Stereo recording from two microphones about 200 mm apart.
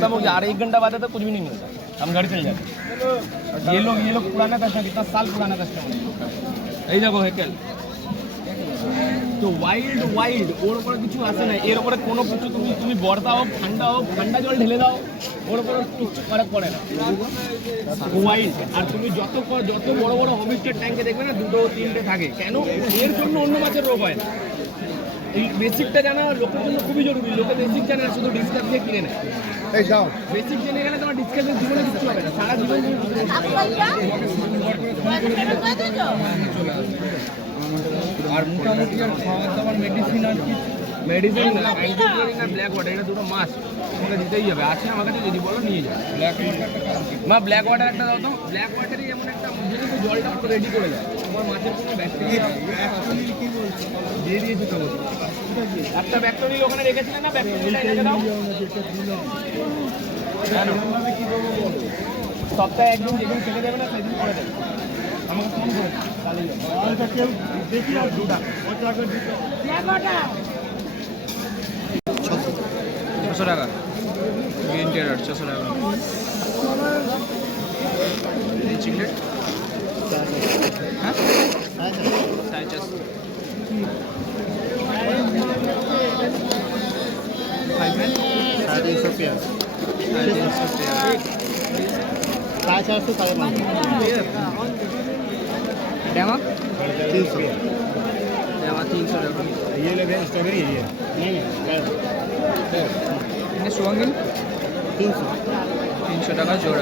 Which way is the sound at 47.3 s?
55° right (ahead or behind).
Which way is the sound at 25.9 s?
45° right (ahead or behind).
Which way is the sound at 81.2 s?
50° right (ahead or behind).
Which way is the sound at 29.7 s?
60° left (ahead or behind).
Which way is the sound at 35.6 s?
5° left (ahead or behind).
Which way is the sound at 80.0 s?
45° right (ahead or behind).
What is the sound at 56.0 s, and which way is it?
Speech, 50° right (ahead or behind).